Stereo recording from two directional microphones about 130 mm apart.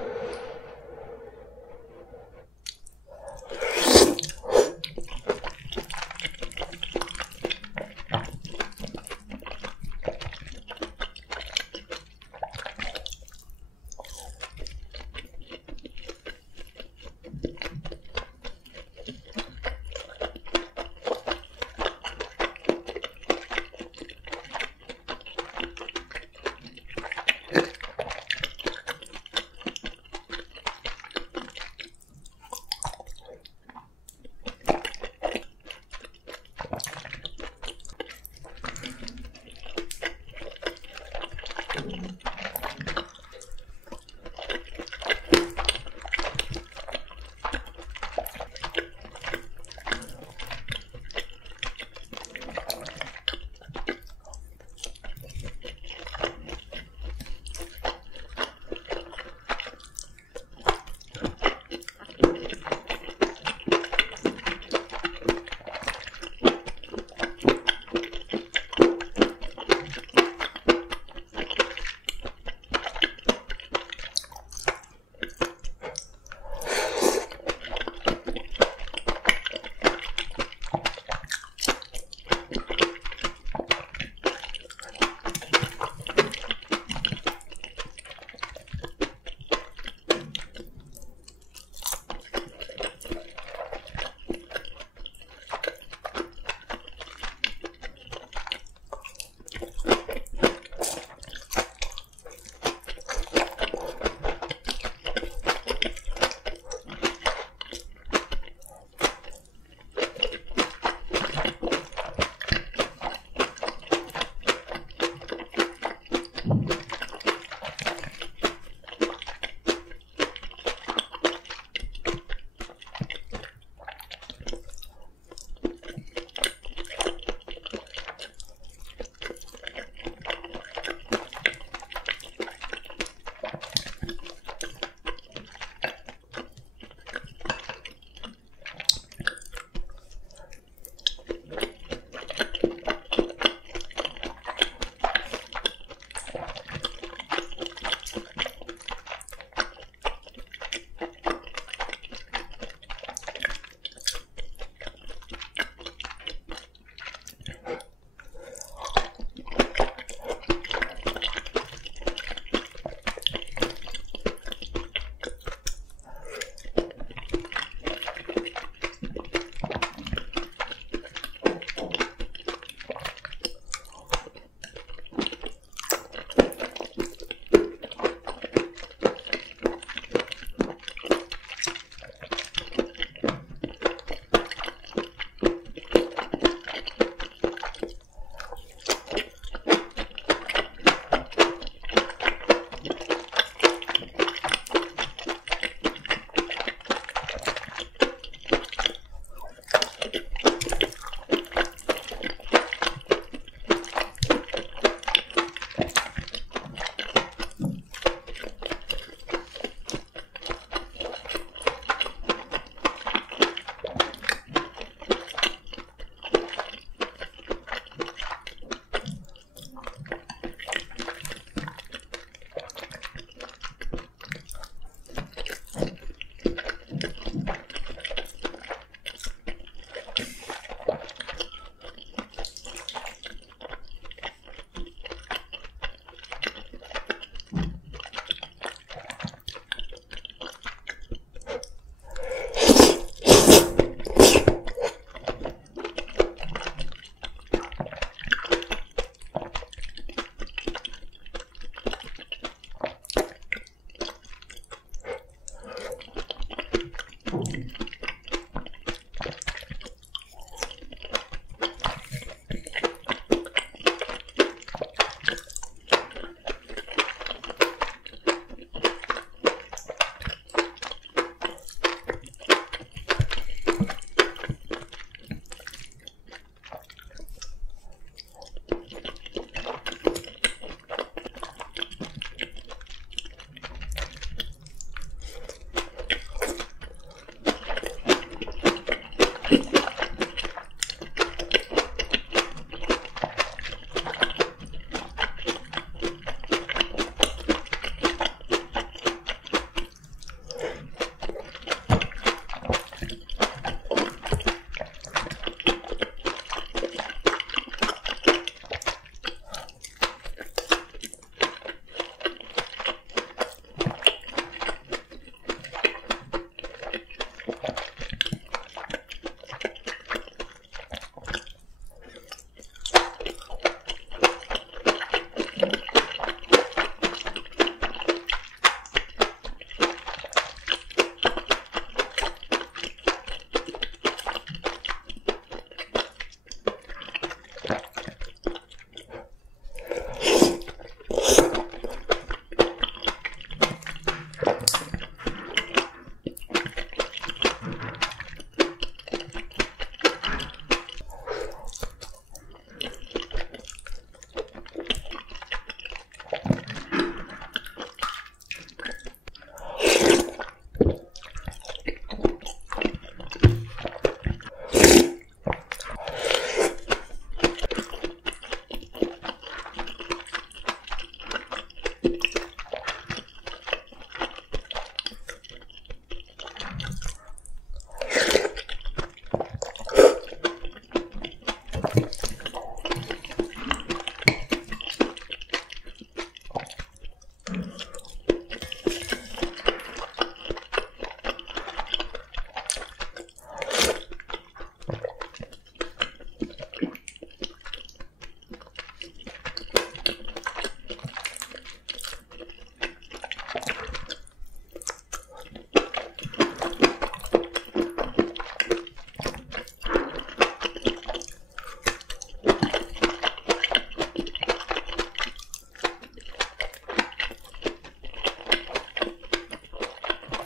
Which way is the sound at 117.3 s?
Centre (ahead or behind).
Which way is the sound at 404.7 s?
Centre (ahead or behind).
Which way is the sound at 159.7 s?
Centre (ahead or behind).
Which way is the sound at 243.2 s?
Centre (ahead or behind).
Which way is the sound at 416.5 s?
10° right (ahead or behind).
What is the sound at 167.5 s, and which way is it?
Water, 15° right (ahead or behind).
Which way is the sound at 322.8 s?
Centre (ahead or behind).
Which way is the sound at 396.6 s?
20° right (ahead or behind).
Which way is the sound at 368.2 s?
20° right (ahead or behind).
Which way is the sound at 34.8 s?
10° right (ahead or behind).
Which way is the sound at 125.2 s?
Centre (ahead or behind).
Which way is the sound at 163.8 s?
10° right (ahead or behind).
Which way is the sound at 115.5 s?
Centre (ahead or behind).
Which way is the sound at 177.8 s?
25° right (ahead or behind).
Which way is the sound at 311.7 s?
25° right (ahead or behind).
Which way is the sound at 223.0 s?
Centre (ahead or behind).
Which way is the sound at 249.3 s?
Centre (ahead or behind).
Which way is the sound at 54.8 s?
5° right (ahead or behind).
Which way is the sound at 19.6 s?
20° right (ahead or behind).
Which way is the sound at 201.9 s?
10° right (ahead or behind).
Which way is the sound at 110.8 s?
15° right (ahead or behind).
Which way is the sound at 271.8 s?
5° right (ahead or behind).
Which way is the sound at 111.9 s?
5° right (ahead or behind).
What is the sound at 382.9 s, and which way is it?
Water, 5° right (ahead or behind).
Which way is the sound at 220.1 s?
5° right (ahead or behind).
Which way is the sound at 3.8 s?
5° left (ahead or behind).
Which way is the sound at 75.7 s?
Centre (ahead or behind).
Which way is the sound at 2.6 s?
Centre (ahead or behind).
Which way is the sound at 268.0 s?
20° right (ahead or behind).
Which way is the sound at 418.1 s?
15° right (ahead or behind).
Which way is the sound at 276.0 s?
Centre (ahead or behind).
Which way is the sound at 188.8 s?
Centre (ahead or behind).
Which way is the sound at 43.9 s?
5° left (ahead or behind).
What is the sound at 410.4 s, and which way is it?
Drip, 5° right (ahead or behind).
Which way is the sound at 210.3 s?
20° right (ahead or behind).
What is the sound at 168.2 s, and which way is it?
Bathtub, 15° right (ahead or behind).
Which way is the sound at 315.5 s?
25° right (ahead or behind).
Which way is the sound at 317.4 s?
Centre (ahead or behind).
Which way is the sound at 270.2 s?
15° right (ahead or behind).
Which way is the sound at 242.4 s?
Centre (ahead or behind).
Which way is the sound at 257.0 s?
5° right (ahead or behind).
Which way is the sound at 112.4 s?
20° right (ahead or behind).